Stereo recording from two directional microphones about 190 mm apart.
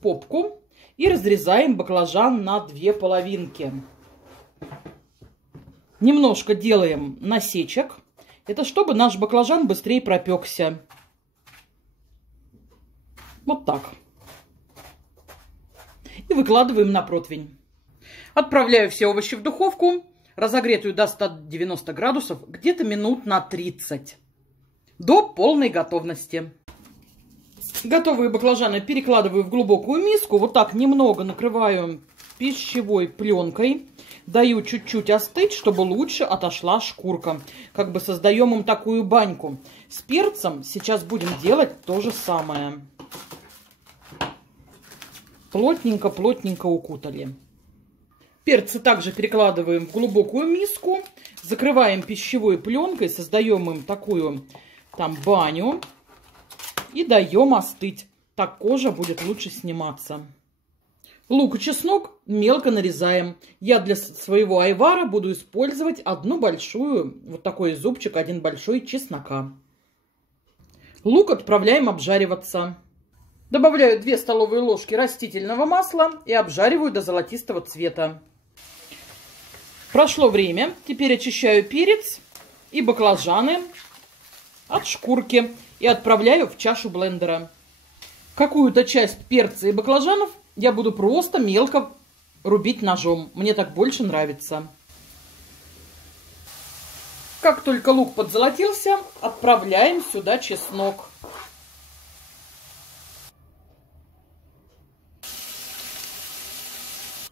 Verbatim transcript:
попку и разрезаем баклажан на две половинки. Немножко делаем насечек. Это чтобы наш баклажан быстрее пропекся. Вот так. И выкладываем на противень. Отправляю все овощи в духовку, разогретую до ста девяноста градусов, где-то минут на тридцать. До полной готовности. Готовые баклажаны перекладываю в глубокую миску. Вот так немного накрываю пищевой пленкой. Даю чуть-чуть остыть, чтобы лучше отошла шкурка. Как бы создаем им такую баньку. С перцем сейчас будем делать то же самое. Плотненько-плотненько укутали. Перцы также перекладываем в глубокую миску. Закрываем пищевой пленкой. Создаем им такую там баню. И даем остыть. Так кожа будет лучше сниматься. Лук и чеснок мелко нарезаем. Я для своего айвара буду использовать одну большую, вот такой зубчик, один большой чеснока. Лук отправляем обжариваться. Добавляю две столовые ложки растительного масла и обжариваю до золотистого цвета. Прошло время. Теперь очищаю перец и баклажаны от шкурки и отправляю в чашу блендера. Какую-то часть перца и баклажанов я буду просто мелко рубить ножом. Мне так больше нравится. Как только лук подзолотился, отправляем сюда чеснок.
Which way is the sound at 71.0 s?
30° right (ahead or behind).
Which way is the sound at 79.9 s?
40° right (ahead or behind).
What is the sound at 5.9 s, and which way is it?
Speech, 30° right (ahead or behind).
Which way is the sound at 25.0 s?
5° left (ahead or behind).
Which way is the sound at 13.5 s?
40° right (ahead or behind).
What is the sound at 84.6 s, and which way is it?
Speech, 40° right (ahead or behind).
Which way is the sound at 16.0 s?
40° right (ahead or behind).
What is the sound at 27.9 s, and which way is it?
Speech, 40° right (ahead or behind).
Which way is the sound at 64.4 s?
35° right (ahead or behind).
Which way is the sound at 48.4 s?
40° right (ahead or behind).